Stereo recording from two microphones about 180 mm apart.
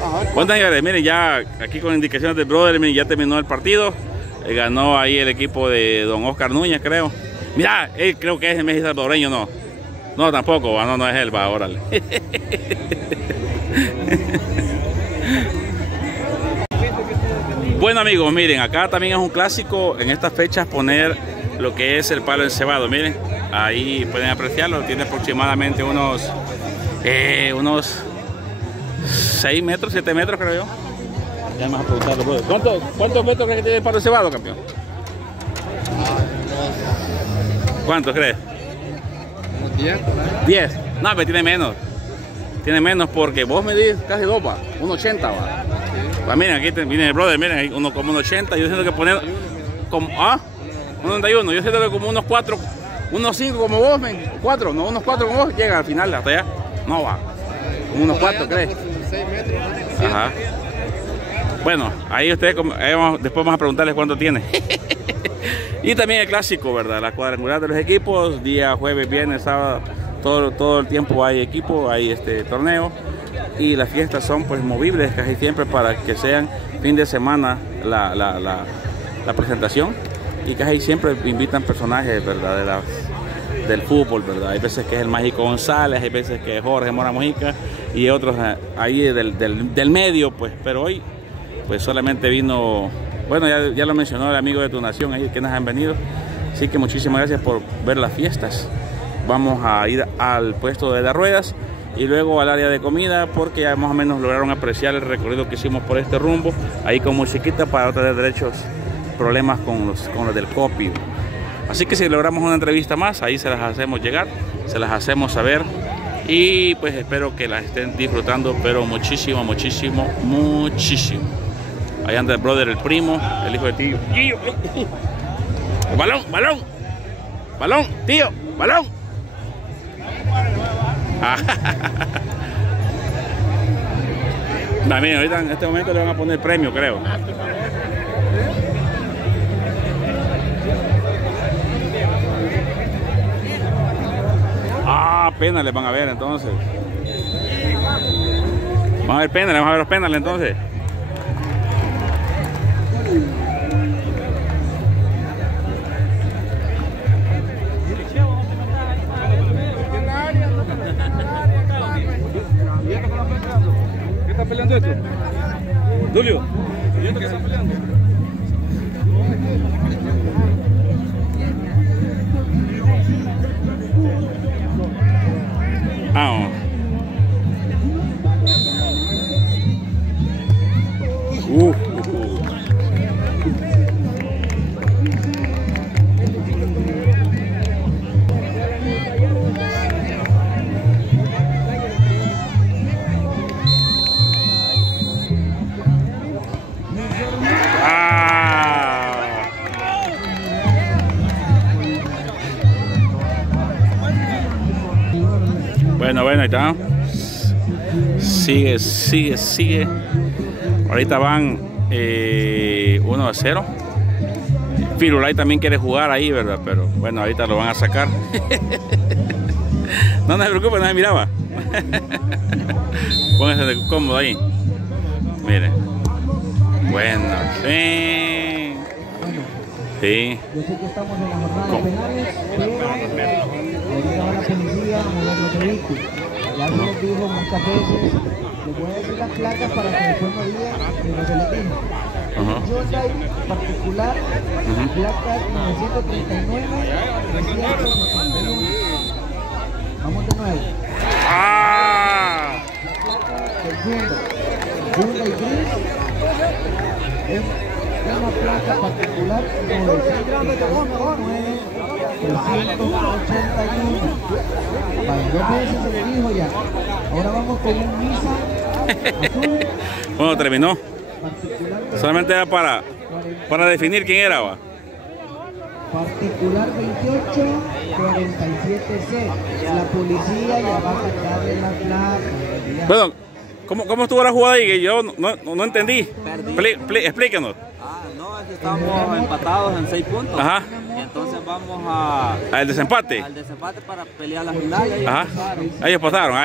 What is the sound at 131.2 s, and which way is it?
Speech, 5° left (ahead or behind).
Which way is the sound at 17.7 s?
Centre (ahead or behind).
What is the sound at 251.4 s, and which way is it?
Sheep, 5° left (ahead or behind).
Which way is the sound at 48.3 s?
15° right (ahead or behind).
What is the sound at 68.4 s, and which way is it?
Speech, 25° right (ahead or behind).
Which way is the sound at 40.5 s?
10° left (ahead or behind).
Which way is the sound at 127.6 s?
5° left (ahead or behind).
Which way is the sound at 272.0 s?
10° right (ahead or behind).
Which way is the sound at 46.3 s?
15° left (ahead or behind).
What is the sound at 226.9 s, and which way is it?
Speech, 5° left (ahead or behind).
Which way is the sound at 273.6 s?
10° right (ahead or behind).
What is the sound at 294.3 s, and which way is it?
Speech, 15° right (ahead or behind).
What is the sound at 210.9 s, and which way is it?
Speech, 5° left (ahead or behind).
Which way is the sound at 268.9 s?
Centre (ahead or behind).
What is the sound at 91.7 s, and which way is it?
Speech, 30° right (ahead or behind).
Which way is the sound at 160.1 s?
10° right (ahead or behind).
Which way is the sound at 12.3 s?
10° right (ahead or behind).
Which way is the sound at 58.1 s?
60° left (ahead or behind).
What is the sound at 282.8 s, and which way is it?
A man's voice, 25° left (ahead or behind).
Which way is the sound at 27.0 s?
5° right (ahead or behind).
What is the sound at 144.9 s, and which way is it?
Speech, 30° right (ahead or behind).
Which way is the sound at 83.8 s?
30° right (ahead or behind).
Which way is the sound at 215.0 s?
10° left (ahead or behind).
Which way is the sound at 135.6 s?
25° right (ahead or behind).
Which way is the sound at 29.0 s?
10° left (ahead or behind).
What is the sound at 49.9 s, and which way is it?
A man's voice, 10° left (ahead or behind).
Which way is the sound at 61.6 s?
10° left (ahead or behind).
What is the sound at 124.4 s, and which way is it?
Speech, 25° left (ahead or behind).